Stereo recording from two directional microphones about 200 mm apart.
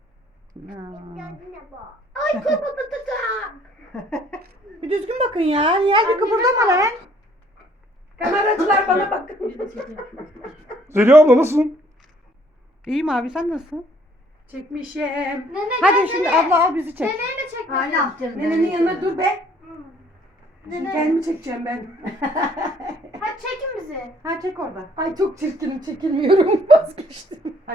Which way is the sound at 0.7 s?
25° right (ahead or behind).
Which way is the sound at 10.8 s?
10° right (ahead or behind).